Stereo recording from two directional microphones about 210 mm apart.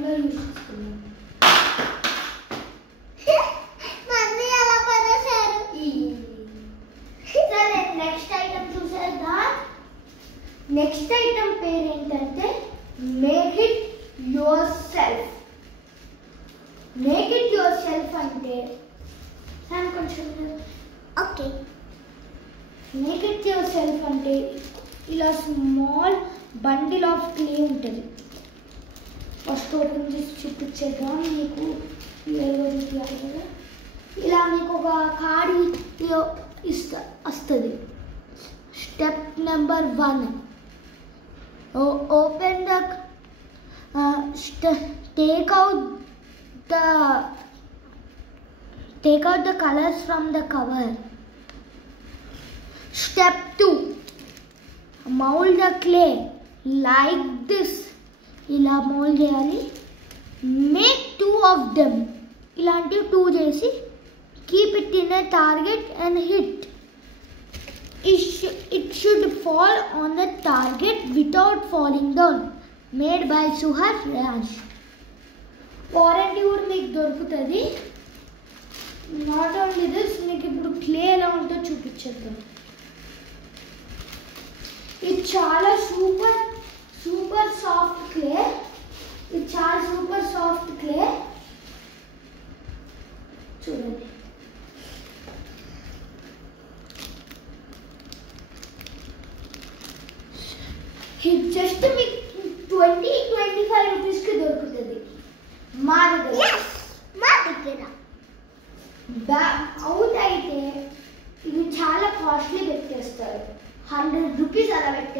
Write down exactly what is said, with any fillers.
Mummy అలా పడేశారు. సరే నెక్స్ట్ ఐటమ్ చూసేద్దా. నెక్స్ట్ ఐటమ్ పేరు ఏంటంటే make it your self. Make it your self అంటే కొంచెం okay. Make it your self అంటే ఇలా స్మాల్ బండిల్ ఆఫ్ క్లే ఉంటుంది. ఫస్ట్ ఓపెన్ చేసి చూపించేద్దాం మీకు. ఇలా మీకు ఒక కార్డు ఇస్తా వస్తుంది. Step number one, open the take out the take out the colours from the cover. Step two, mold the clay like this. ఇలా mold చేయాలి. make two of them. ఇలాంటివి టూ చేసి keep it in a target and hit. it, sh it should fall on the target without falling down. made by Suhas Rash. Warranty కూడా మీకు దొరుకుతుంది. Not only this, మీకు ఇప్పుడు clay ఎలా ఉంటుందో చూపించేద్దాం. ఇది చాలా సూపర్ సూపర్ సాఫ్ట్ క్లే. ఇది చాలా సూపర్ సాఫ్ట్ క్లే. చూడండి, ఇది జస్ట్ మీకు ట్వంటీ ట్వంటీ ఫైవ్ రూపీస్కి దొరుకుతుంది మా దగ్గర. మా దగ్గర అవుట్ అయితే ఇవి చాలా కాస్ట్లీ పెట్టేస్తారు. హండ్రెడ్ రూపీస్ అలా పెట్టే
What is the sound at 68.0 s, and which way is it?
A child's voice, 30° left (ahead or behind).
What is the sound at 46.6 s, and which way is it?
A child's voice, 20° left (ahead or behind).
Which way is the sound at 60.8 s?
20° left (ahead or behind).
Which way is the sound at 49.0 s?
25° left (ahead or behind).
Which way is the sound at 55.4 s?
20° left (ahead or behind).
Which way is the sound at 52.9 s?
20° left (ahead or behind).